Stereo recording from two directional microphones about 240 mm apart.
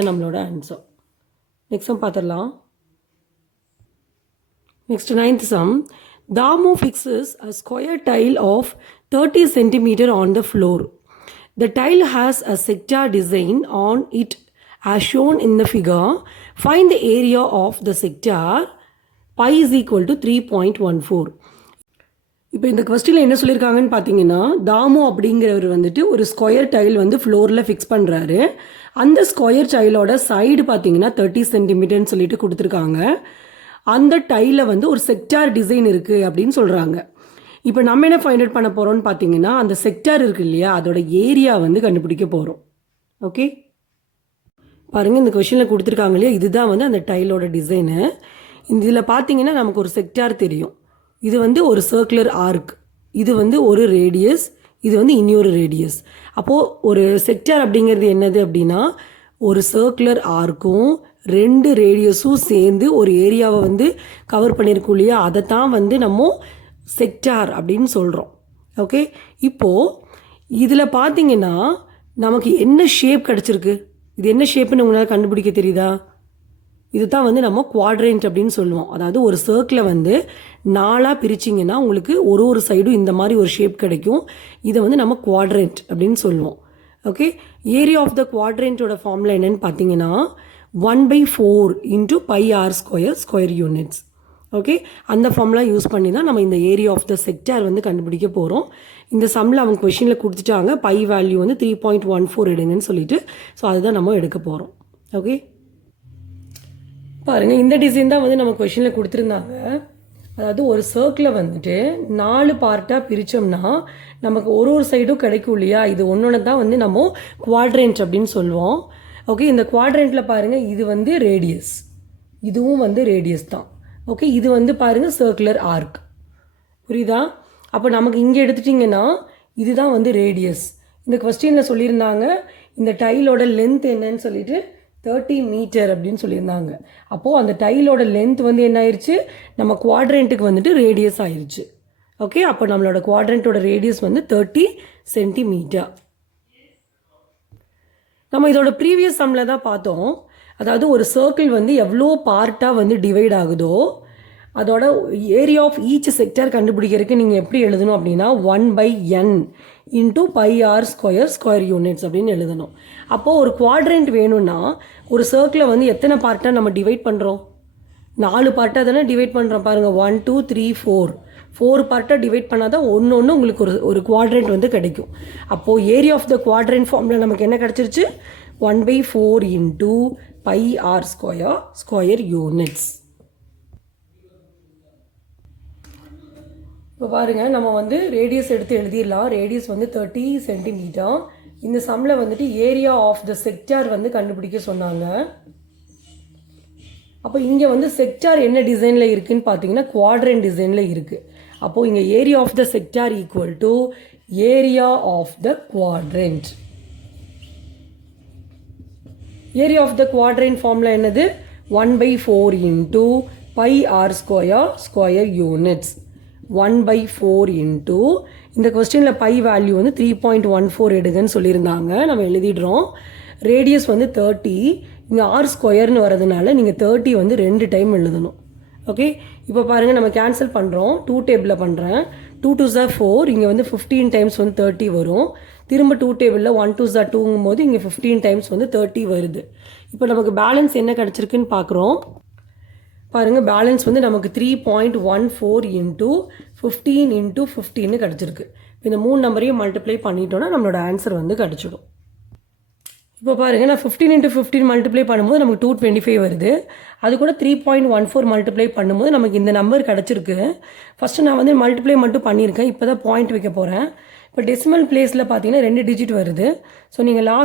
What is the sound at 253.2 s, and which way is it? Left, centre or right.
Speech, right.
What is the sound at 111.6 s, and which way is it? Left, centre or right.
Speech, right.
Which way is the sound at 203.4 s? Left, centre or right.
Right.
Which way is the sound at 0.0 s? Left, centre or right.
Right.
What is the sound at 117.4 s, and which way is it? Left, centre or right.
Speech, right.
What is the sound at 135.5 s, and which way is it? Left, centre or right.
A woman's voice, right.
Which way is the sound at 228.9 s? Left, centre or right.
Right.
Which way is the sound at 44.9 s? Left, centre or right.
Right.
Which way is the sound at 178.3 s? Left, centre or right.
Right.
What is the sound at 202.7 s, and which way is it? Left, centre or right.
Speech, right.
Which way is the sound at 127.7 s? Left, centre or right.
Right.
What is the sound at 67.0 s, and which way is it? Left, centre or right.
Speech, right.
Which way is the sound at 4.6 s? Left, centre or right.
Right.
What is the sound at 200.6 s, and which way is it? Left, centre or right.
Speech, right.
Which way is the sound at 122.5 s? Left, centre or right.
Right.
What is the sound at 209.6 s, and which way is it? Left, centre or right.
Speech, right.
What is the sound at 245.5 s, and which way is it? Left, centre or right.
Speech, right.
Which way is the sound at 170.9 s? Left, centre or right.
Right.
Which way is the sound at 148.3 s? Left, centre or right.
Right.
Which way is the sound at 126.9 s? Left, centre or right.
Right.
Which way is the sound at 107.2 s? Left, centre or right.
Right.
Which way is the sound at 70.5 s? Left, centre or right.
Right.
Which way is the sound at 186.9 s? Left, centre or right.
Right.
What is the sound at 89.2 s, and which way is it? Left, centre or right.
A woman's voice, right.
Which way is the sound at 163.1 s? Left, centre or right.
Right.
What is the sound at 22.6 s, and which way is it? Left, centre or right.
Speech, right.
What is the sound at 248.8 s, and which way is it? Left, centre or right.
A woman's voice, right.